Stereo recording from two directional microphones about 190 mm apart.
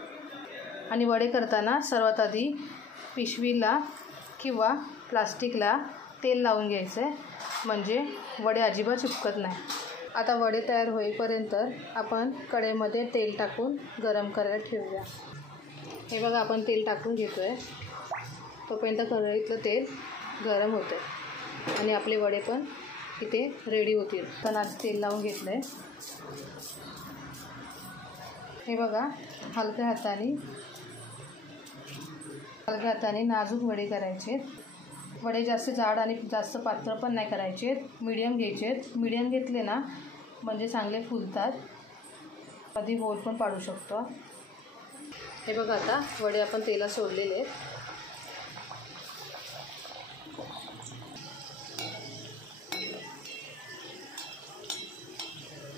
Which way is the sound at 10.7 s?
15° left (ahead or behind).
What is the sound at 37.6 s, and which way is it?
Speech, 10° left (ahead or behind).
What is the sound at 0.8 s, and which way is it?
Speech, 10° left (ahead or behind).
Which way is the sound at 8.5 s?
10° left (ahead or behind).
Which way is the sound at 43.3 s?
15° left (ahead or behind).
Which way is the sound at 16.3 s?
15° left (ahead or behind).